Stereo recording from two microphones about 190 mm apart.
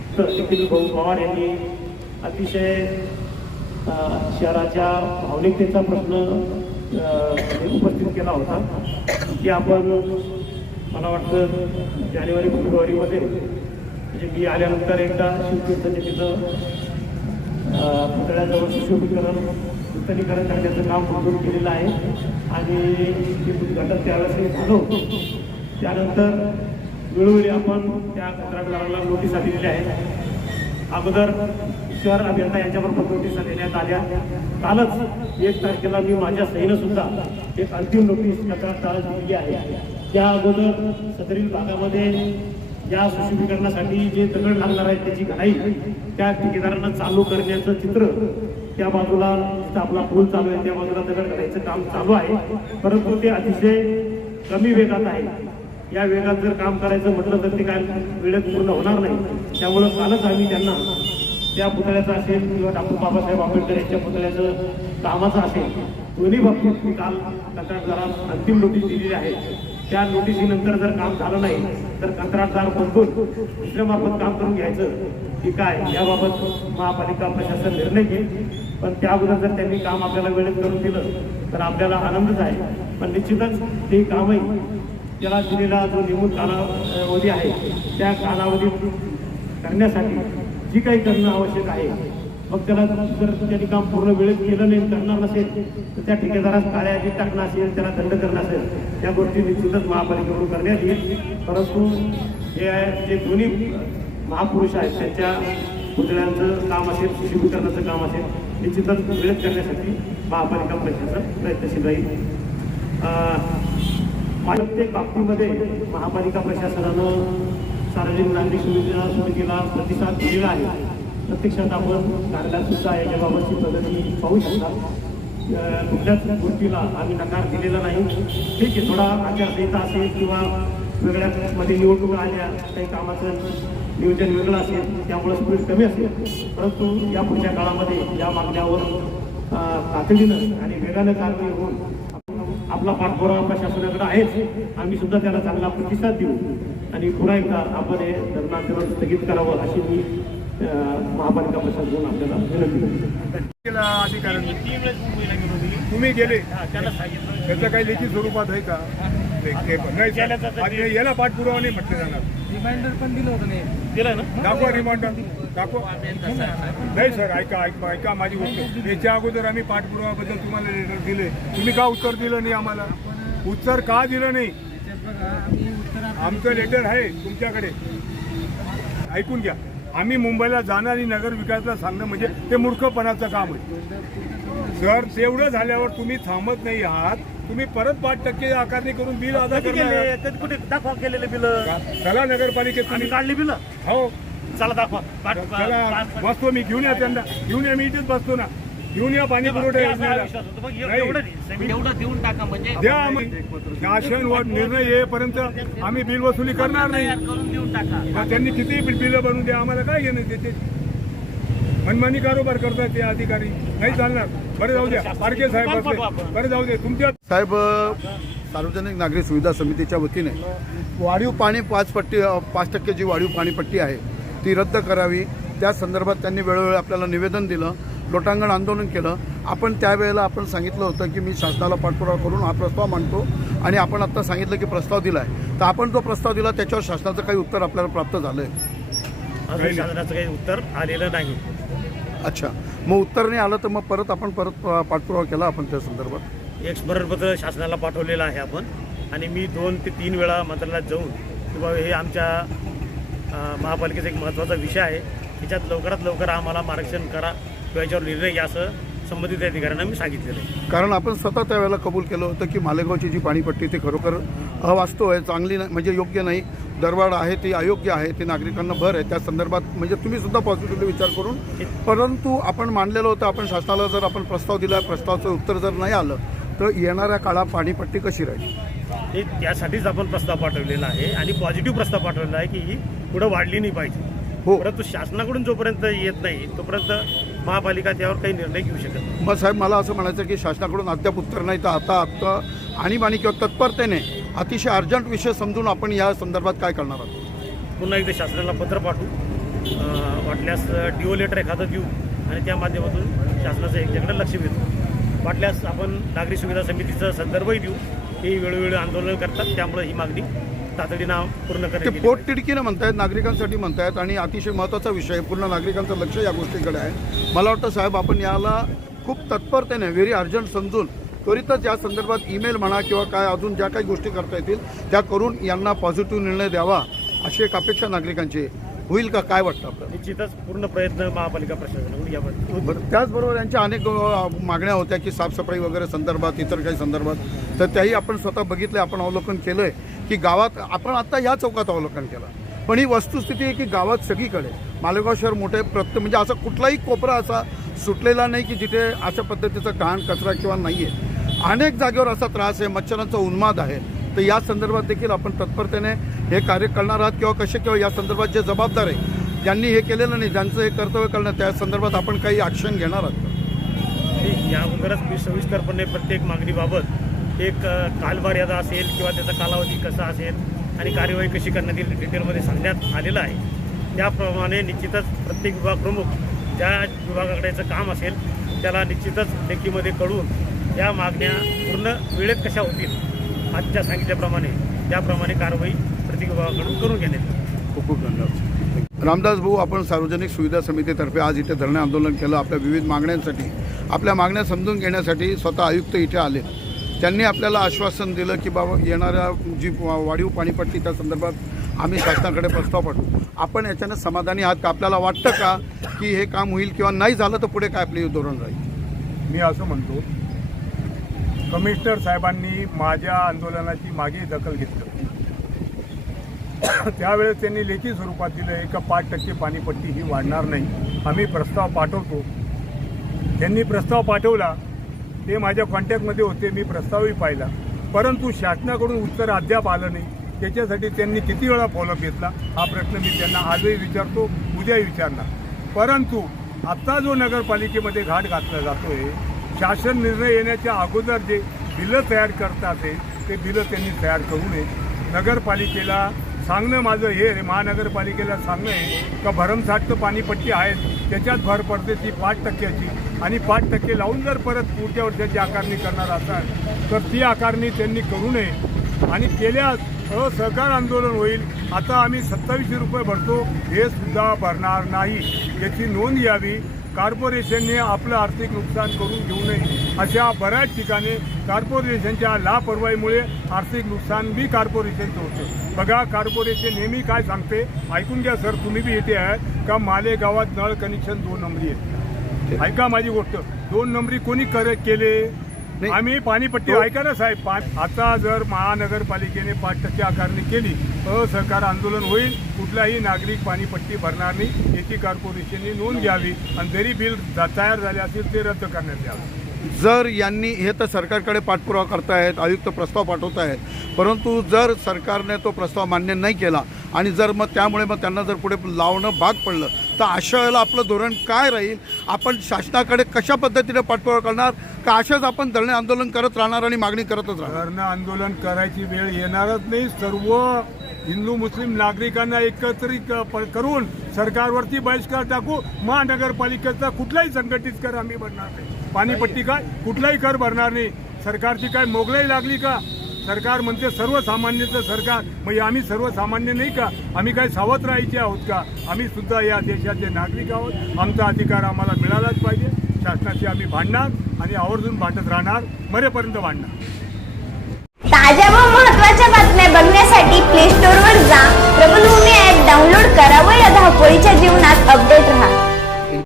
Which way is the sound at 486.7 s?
15° right (ahead or behind).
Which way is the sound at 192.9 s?
10° right (ahead or behind).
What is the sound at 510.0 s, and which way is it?
Speech, centre (ahead or behind).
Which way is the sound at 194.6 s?
5° right (ahead or behind).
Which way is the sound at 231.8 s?
15° right (ahead or behind).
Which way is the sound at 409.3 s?
15° right (ahead or behind).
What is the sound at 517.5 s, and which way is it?
Speech, 20° right (ahead or behind).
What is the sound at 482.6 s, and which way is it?
Speech, 25° right (ahead or behind).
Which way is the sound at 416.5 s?
10° right (ahead or behind).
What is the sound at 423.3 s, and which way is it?
Speech, 15° right (ahead or behind).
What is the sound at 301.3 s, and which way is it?
Speech, 5° right (ahead or behind).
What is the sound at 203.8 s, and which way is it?
Speech, 45° right (ahead or behind).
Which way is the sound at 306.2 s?
5° right (ahead or behind).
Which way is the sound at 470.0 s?
15° right (ahead or behind).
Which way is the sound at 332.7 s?
10° right (ahead or behind).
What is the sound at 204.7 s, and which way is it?
Speech, 25° right (ahead or behind).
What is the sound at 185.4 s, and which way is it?
Speech, 55° right (ahead or behind).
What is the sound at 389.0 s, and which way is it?
Speech, 5° right (ahead or behind).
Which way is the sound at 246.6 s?
Centre (ahead or behind).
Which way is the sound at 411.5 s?
20° right (ahead or behind).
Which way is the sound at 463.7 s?
15° right (ahead or behind).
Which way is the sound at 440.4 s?
15° right (ahead or behind).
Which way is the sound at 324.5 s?
Centre (ahead or behind).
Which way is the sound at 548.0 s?
Centre (ahead or behind).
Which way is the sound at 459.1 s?
10° right (ahead or behind).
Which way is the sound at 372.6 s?
5° right (ahead or behind).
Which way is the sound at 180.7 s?
20° right (ahead or behind).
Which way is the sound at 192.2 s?
60° right (ahead or behind).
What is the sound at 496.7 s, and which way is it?
Speech, 20° right (ahead or behind).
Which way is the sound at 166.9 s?
55° right (ahead or behind).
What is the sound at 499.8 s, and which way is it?
Speech, 5° right (ahead or behind).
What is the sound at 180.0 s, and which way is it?
A man's voice, 40° right (ahead or behind).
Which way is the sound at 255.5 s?
5° right (ahead or behind).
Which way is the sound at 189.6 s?
30° right (ahead or behind).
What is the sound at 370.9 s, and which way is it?
Speech, 5° right (ahead or behind).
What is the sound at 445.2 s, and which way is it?
Speech, 15° right (ahead or behind).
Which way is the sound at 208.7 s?
55° right (ahead or behind).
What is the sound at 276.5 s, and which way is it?
Speech, 10° right (ahead or behind).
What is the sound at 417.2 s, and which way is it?
Speech, 15° right (ahead or behind).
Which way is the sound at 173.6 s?
20° right (ahead or behind).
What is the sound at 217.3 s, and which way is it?
Speech, 5° right (ahead or behind).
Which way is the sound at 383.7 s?
10° right (ahead or behind).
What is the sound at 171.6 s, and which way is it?
Speech, 30° right (ahead or behind).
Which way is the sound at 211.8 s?
55° right (ahead or behind).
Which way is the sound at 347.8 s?
5° right (ahead or behind).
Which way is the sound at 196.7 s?
25° right (ahead or behind).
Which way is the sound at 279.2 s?
5° right (ahead or behind).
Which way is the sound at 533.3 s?
20° right (ahead or behind).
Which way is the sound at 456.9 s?
10° right (ahead or behind).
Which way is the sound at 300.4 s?
5° right (ahead or behind).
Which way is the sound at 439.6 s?
15° right (ahead or behind).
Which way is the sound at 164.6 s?
65° right (ahead or behind).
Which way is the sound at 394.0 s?
Centre (ahead or behind).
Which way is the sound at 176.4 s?
65° right (ahead or behind).